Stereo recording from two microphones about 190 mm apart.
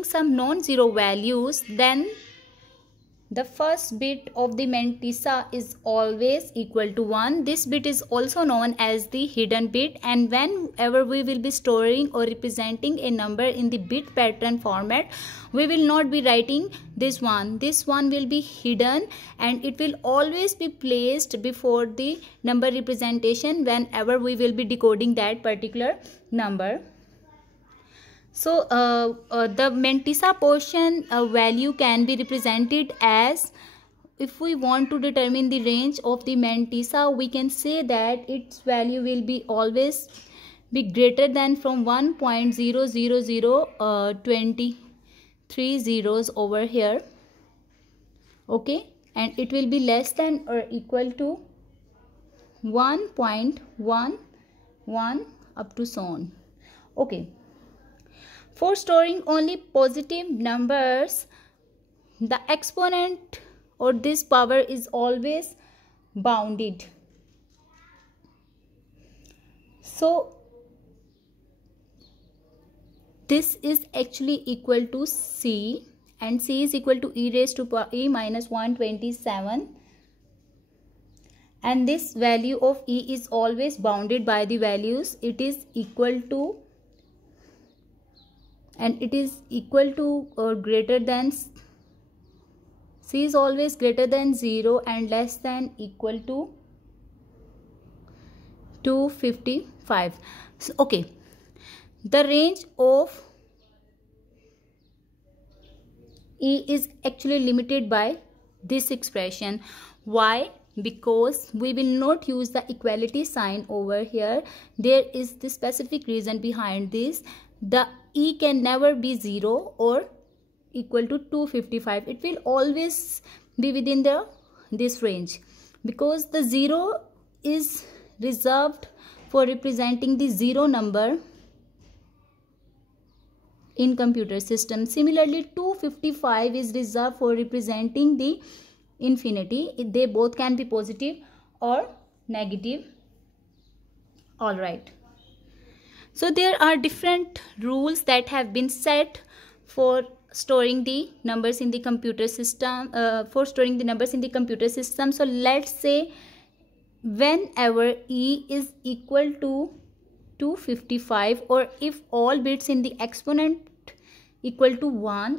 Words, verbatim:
some non-zero values, then the first bit of the mantissa is always equal to one. This bit is also known as the hidden bit, and whenever we will be storing or representing a number in the bit pattern format, we will not be writing this one. This one will be hidden and it will always be placed before the number representation whenever we will be decoding that particular number. So uh, uh, the mantissa portion uh, value can be represented as, if we want to determine the range of the mantissa, we can say that its value will be always be greater than from one point zero zero zero uh, twenty-three zeros over here, okay, and it will be less than or equal to one point one one up to so on, okay. For storing only positive numbers, the exponent or this power is always bounded. So this is actually equal to C, and C is equal to e raised to power e minus one hundred twenty-seven, and this value of e is always bounded by the values. It is equal to and it is equal to or greater than, C is always greater than zero and less than equal to two hundred fifty-five. So, okay, the range of E is actually limited by this expression. Why? Because we will not use the equality sign over here. There is the specific reason behind this. The E can never be zero or equal to two hundred fifty-five. It will always be within the this range, because the zero is reserved for representing the zero number in computer system. Similarly, two hundred fifty-five is reserved for representing the infinity. They both can be positive or negative. All right. So there are different rules that have been set for storing the numbers in the computer system, uh, for storing the numbers in the computer system. So let's say whenever E is equal to two hundred fifty-five, or if all bits in the exponent equal to one,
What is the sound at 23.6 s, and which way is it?
A woman's voice, 15° left (ahead or behind).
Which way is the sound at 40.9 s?
20° left (ahead or behind).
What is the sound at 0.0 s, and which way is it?
Speech, 5° left (ahead or behind).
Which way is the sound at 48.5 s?
25° left (ahead or behind).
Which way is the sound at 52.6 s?
25° left (ahead or behind).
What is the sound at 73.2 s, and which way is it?
A woman's voice, 10° left (ahead or behind).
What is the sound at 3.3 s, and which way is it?
A woman's voice, 5° left (ahead or behind).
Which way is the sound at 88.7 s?
10° left (ahead or behind).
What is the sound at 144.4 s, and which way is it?
A woman's voice, 5° right (ahead or behind).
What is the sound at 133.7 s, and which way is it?
A woman's voice, 20° left (ahead or behind).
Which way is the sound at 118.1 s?
15° left (ahead or behind).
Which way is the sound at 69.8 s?
10° left (ahead or behind).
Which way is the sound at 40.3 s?
20° left (ahead or behind).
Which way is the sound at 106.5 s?
10° left (ahead or behind).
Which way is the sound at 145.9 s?
5° left (ahead or behind).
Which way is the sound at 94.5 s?
15° left (ahead or behind).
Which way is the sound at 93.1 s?
15° left (ahead or behind).